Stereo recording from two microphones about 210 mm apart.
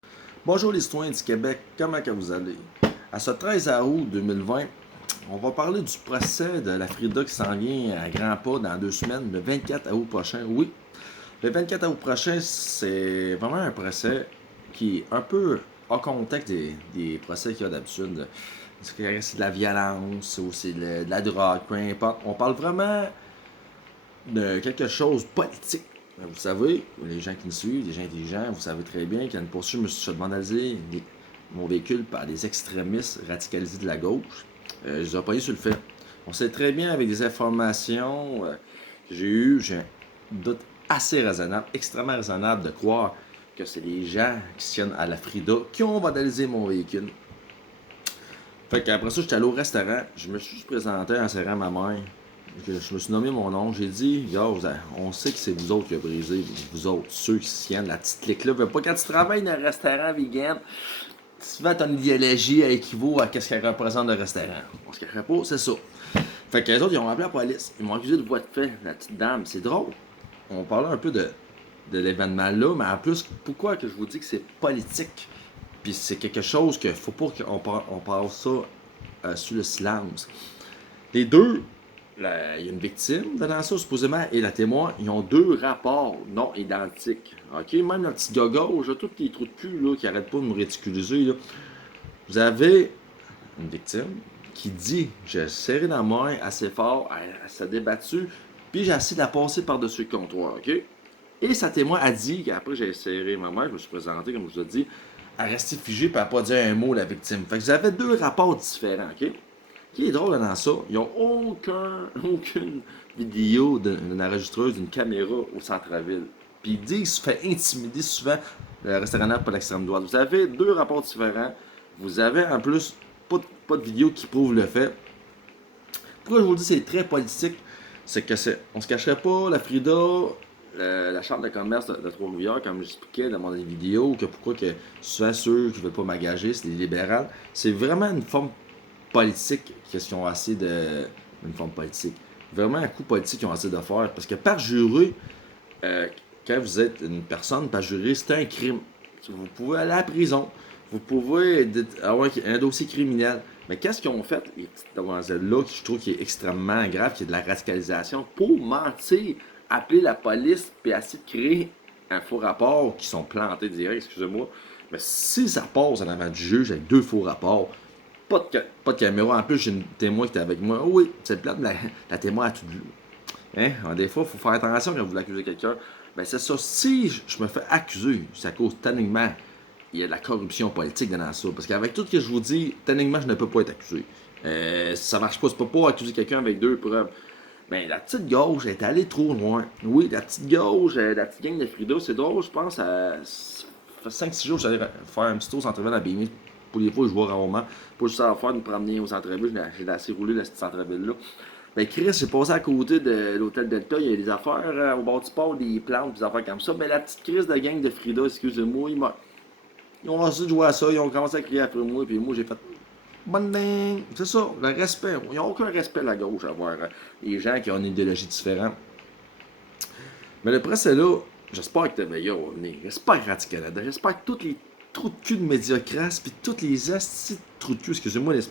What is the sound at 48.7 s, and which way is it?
Speech, 20° left (ahead or behind).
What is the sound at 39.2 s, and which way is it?
Speech, 20° left (ahead or behind).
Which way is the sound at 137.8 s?
20° left (ahead or behind).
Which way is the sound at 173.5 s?
25° left (ahead or behind).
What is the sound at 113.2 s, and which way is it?
Speech, 25° left (ahead or behind).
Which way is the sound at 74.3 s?
25° left (ahead or behind).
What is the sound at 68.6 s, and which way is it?
Speech, 25° left (ahead or behind).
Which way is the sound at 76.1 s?
20° left (ahead or behind).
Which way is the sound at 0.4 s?
20° left (ahead or behind).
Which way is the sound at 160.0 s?
20° left (ahead or behind).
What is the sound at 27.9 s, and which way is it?
Speech, 20° left (ahead or behind).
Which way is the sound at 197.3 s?
20° left (ahead or behind).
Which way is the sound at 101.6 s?
25° left (ahead or behind).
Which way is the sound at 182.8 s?
25° left (ahead or behind).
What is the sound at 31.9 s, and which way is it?
Speech, 20° left (ahead or behind).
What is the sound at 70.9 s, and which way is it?
Speech, 25° left (ahead or behind).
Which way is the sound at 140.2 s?
20° left (ahead or behind).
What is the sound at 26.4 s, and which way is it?
Speech, 20° left (ahead or behind).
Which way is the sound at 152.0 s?
20° left (ahead or behind).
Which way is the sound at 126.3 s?
25° left (ahead or behind).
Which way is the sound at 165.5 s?
20° left (ahead or behind).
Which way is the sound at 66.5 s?
25° left (ahead or behind).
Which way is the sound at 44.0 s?
25° left (ahead or behind).